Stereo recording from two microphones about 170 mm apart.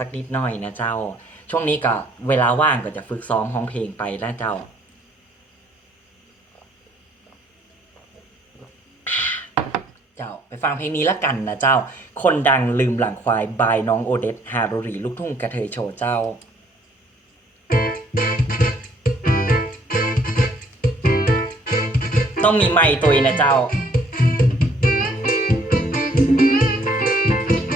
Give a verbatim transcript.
สักนิดหน่อยนะเจ้าช่วงนี้ก็เวลาว่างก็จะฝึกซ้อมร้องเพลงไปนะเจ้าเจ้าไปฟังเพลงนี้ละกันนะเจ้าคนดังลืมหลังควายบายน้องโอเดตฮารุรีลูกทุ่งกระเทยโชว์เจ้าต้องมีไมค์ตัวนะเจ้า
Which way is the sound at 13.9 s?
15° left (ahead or behind).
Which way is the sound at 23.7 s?
55° left (ahead or behind).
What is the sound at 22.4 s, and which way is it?
Speech, 10° left (ahead or behind).